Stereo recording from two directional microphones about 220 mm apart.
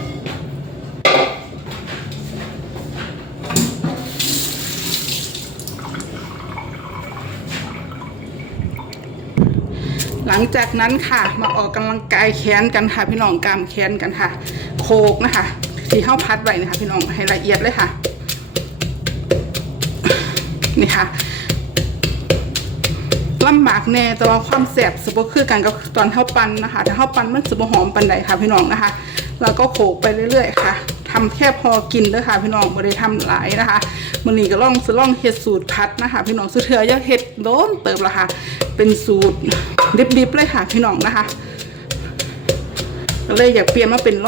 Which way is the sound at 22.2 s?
5° right (ahead or behind).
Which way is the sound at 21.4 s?
5° right (ahead or behind).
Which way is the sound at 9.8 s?
50° right (ahead or behind).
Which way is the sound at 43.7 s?
50° right (ahead or behind).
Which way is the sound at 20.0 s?
50° right (ahead or behind).